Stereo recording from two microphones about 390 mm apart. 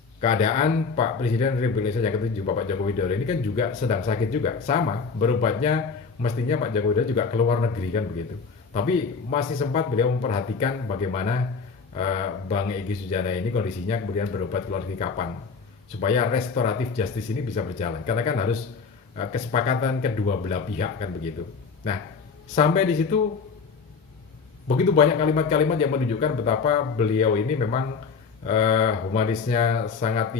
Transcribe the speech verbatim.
keadaan Pak Presiden Republik Indonesia yang ketujuh Bapak Joko Widodo ini kan juga sedang sakit juga, sama berobatnya mestinya Pak Joko Widodo juga keluar negeri kan begitu. Tapi masih sempat beliau memperhatikan bagaimana uh, Bang Egy Sujana ini kondisinya, kemudian berobat keluar negeri kapan, supaya restoratif justice ini bisa berjalan. Karena kan harus uh, kesepakatan kedua belah pihak kan begitu. Nah, sampai di situ begitu banyak kalimat-kalimat yang menunjukkan betapa beliau ini memang uh, humanisnya sangat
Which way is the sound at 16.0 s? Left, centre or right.
Centre.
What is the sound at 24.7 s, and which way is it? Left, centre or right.
A man's voice, centre.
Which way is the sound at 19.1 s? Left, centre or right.
Centre.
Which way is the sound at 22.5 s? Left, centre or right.
Centre.